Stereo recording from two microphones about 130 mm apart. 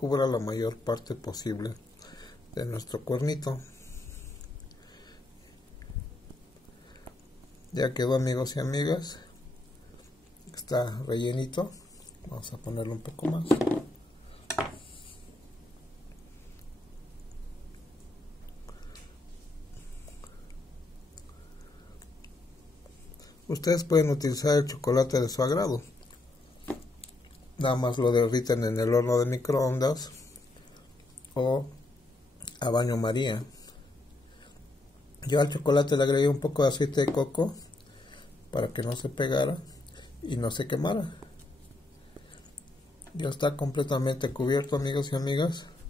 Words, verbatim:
cubra la mayor parte posible de nuestro cuernito. Ya quedó, amigos y amigas, está rellenito. Vamos a ponerlo un poco más. Ustedes pueden utilizar el chocolate de su agrado. Nada más lo derriten en el horno de microondas o a baño María. Yo al chocolate le agregué un poco de aceite de coco para que no se pegara y no se quemara. Ya está completamente cubierto, amigos y amigas.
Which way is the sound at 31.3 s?
40° left (ahead or behind).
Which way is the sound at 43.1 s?
35° left (ahead or behind).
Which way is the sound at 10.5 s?
30° left (ahead or behind).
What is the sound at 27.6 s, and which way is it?
Speech, 40° left (ahead or behind).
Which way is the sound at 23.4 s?
30° left (ahead or behind).